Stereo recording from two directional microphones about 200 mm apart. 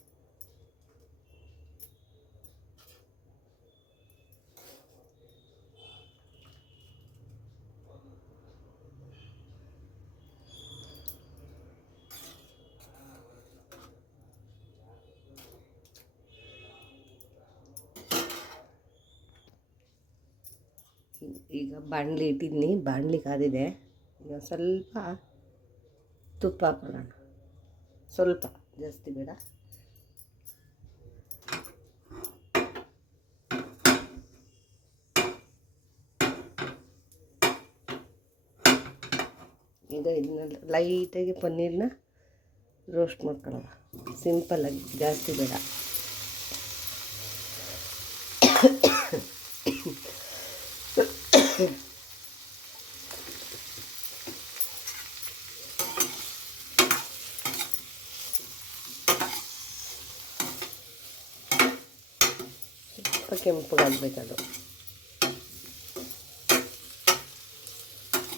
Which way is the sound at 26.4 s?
30° right (ahead or behind).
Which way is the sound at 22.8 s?
25° right (ahead or behind).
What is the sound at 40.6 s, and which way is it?
Speech, 5° left (ahead or behind).